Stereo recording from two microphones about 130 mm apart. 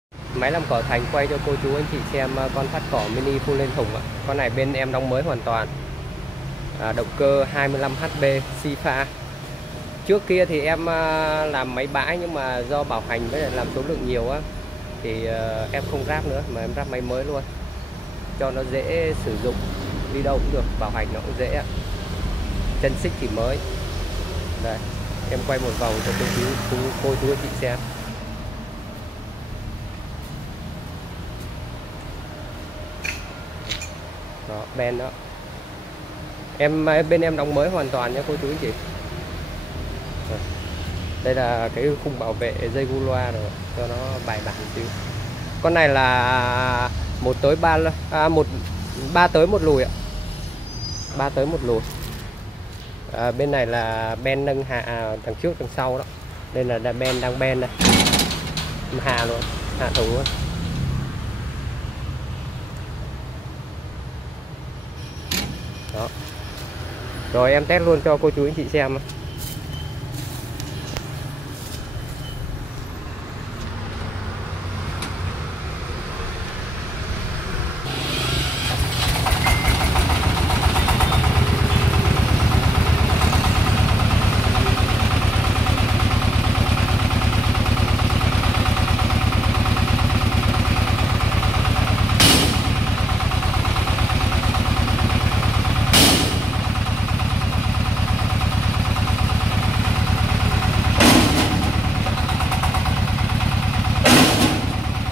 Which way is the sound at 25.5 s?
5° left (ahead or behind).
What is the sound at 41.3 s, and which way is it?
Speech, 15° left (ahead or behind).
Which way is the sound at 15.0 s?
5° right (ahead or behind).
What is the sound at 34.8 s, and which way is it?
Speech, 15° right (ahead or behind).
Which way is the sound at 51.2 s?
25° left (ahead or behind).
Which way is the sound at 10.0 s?
10° right (ahead or behind).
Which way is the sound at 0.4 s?
15° right (ahead or behind).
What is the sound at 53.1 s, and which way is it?
Speech, 10° left (ahead or behind).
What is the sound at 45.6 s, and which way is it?
Speech, centre (ahead or behind).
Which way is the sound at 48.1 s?
20° left (ahead or behind).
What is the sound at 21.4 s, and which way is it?
Speech, 5° right (ahead or behind).